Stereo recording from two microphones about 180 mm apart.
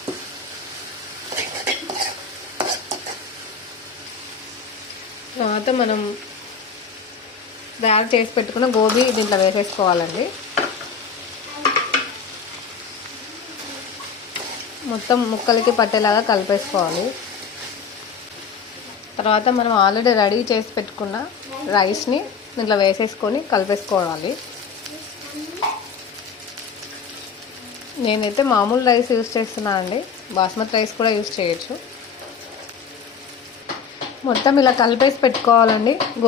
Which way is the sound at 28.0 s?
30° left (ahead or behind).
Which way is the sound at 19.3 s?
35° left (ahead or behind).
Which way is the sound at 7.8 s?
35° left (ahead or behind).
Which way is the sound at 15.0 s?
20° left (ahead or behind).